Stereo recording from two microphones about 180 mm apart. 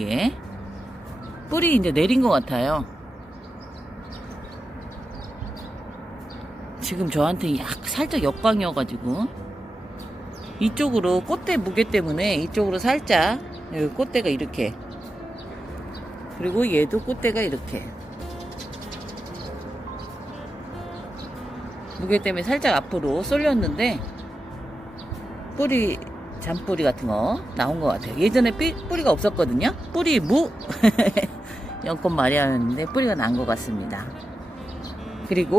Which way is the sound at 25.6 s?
10° left (ahead or behind).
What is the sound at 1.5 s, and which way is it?
Speech, 10° left (ahead or behind).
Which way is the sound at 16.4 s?
10° left (ahead or behind).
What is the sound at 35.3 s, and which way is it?
Speech, 5° left (ahead or behind).